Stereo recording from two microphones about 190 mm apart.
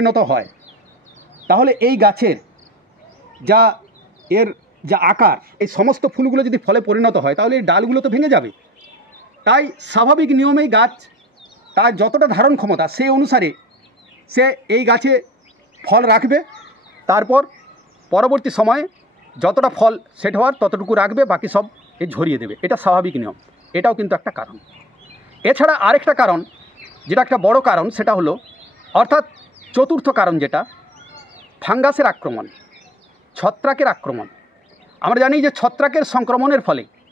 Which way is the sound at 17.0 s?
15° right (ahead or behind).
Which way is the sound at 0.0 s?
55° right (ahead or behind).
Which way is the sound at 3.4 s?
55° right (ahead or behind).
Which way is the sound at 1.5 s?
55° right (ahead or behind).